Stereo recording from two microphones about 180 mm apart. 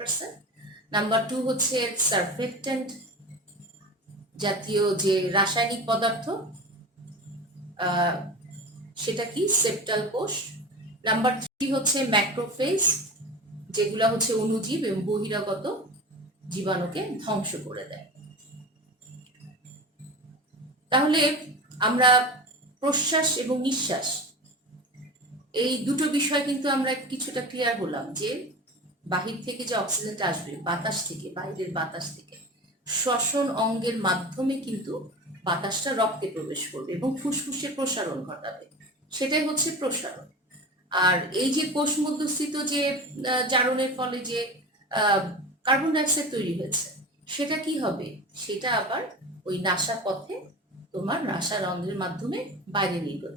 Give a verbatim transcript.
পারছেন। Number two হচ্ছে surfactant জাতীয় যে রাসায়নিক পদার্থ, সেটা কি সেপ্টাল কোষ। নাম্বার থ্রি হচ্ছে ম্যাক্রোফেজ, যেগুলা হচ্ছে অণুজীব এবং বহিরাগত জীবাণুকে ধ্বংস করে দেয়। তাহলে আমরা প্রশ্বাস এবং নিঃশ্বাস এই দুটো বিষয় কিন্তু আমরা কিছুটা ক্লিয়ার হলাম, যে বাহির থেকে যে অক্সিজেনটা আসবে বাতাস থেকে, বাইরের বাতাস থেকে শ্বসন অঙ্গের মাধ্যমে কিন্তু বাতাসটা রক্তে প্রবেশ করবে এবং ফুসফুসে প্রসারণ ঘটাবে, সেটাই হচ্ছে প্রসারণ। আর এই যে কোষ মধ্যস্থিত যে জারণের ফলে যে কার্বন ডাইঅক্সাইড তৈরি হয়েছে, সেটা কি হবে, সেটা আবার ওই নাসা পথে তোমার নাসার অঙ্গের মাধ্যমে বাইরে নির্গত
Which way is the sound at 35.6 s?
25° right (ahead or behind).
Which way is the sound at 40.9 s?
25° right (ahead or behind).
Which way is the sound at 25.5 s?
25° right (ahead or behind).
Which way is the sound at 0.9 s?
25° right (ahead or behind).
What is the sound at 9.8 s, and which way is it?
A woman's voice, 25° right (ahead or behind).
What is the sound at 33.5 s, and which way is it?
A woman's voice, 25° right (ahead or behind).